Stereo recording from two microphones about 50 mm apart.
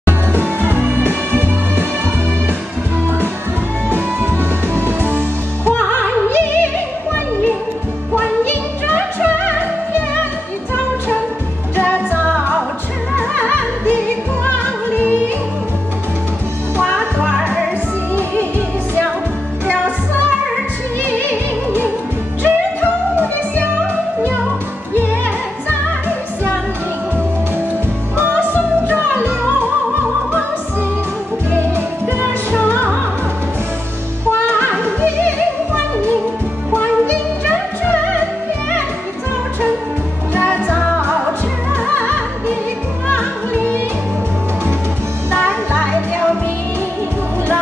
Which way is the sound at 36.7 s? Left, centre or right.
Left.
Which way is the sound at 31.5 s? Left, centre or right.
Right.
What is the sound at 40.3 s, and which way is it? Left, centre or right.
Music, left.